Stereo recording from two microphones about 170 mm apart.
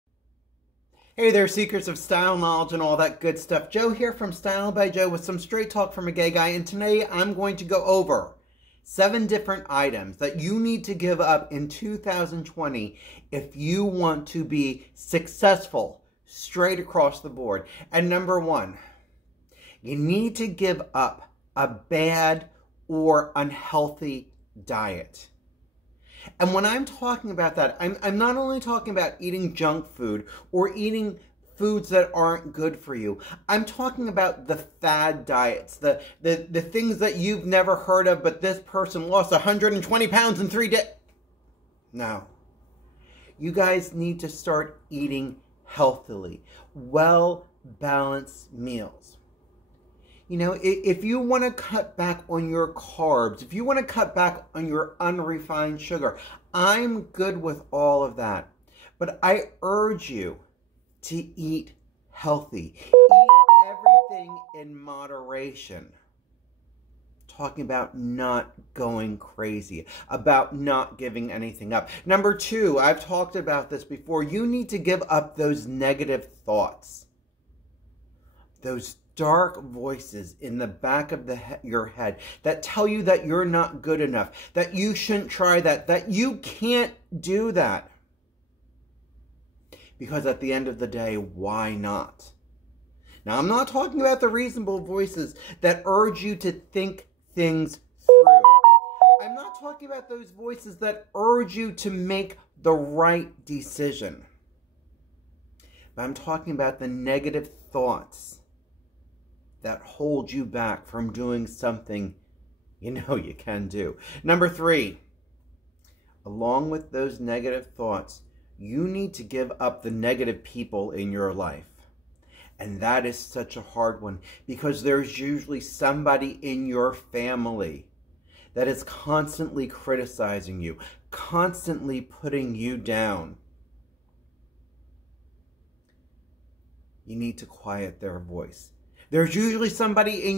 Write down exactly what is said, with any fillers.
Hey there, seekers of style, knowledge, and all that good stuff. Joe here from Style by Joe with some straight talk from a gay guy, and today I'm going to go over seven different items that you need to give up in two thousand twenty if you want to be successful straight across the board. And number one, you need to give up a bad or unhealthy diet. And when I'm talking about that, I'm, I'm not only talking about eating junk food or eating foods that aren't good for you. I'm talking about the fad diets, the, the, the things that you've never heard of, but this person lost one hundred twenty pounds in three days. No. You guys need to start eating healthily, well-balanced meals. You know, if you want to cut back on your carbs, if you want to cut back on your unrefined sugar, I'm good with all of that. But I urge you to eat healthy. Eat everything in moderation. Talking about not going crazy, about not giving anything up. Number two, I've talked about this before. You need to give up those negative thoughts. Those dark voices in the back of the he your head that tell you that you're not good enough, that you shouldn't try that, that you can't do that. Because at the end of the day, why not? Now, I'm not talking about the reasonable voices that urge you to think things through. I'm not talking about those voices that urge you to make the right decision. But I'm talking about the negative thoughts that hold you back from doing something you know you can do. Number three, along with those negative thoughts, you need to give up the negative people in your life. And that is such a hard one because there's usually somebody in your family that is constantly criticizing you, constantly putting you down. You need to quiet their voice. There's usually somebody in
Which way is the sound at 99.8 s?
35° left (ahead or behind).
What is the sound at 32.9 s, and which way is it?
Speech, 35° left (ahead or behind).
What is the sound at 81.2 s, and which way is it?
Speech, 35° left (ahead or behind).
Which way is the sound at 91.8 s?
15° left (ahead or behind).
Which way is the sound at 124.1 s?
15° left (ahead or behind).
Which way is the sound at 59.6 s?
35° left (ahead or behind).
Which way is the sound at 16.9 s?
15° left (ahead or behind).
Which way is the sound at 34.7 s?
15° left (ahead or behind).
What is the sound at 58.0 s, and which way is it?
Speech, 35° left (ahead or behind).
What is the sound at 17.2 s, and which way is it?
Speech, 35° left (ahead or behind).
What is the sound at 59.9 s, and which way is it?
Speech, 15° left (ahead or behind).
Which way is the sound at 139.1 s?
15° left (ahead or behind).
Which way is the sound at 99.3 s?
15° left (ahead or behind).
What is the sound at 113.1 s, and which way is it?
Speech, 15° left (ahead or behind).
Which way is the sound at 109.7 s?
15° left (ahead or behind).